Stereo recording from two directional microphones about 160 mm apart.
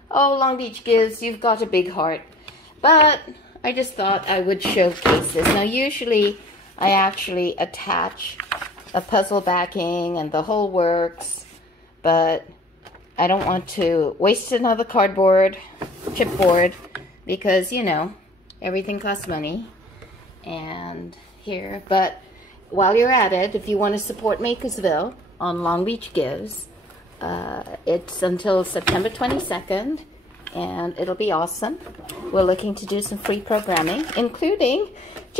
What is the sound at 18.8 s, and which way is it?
A woman's voice, 75° left (ahead or behind).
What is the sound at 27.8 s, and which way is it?
A woman's voice, 30° left (ahead or behind).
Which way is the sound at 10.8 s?
35° left (ahead or behind).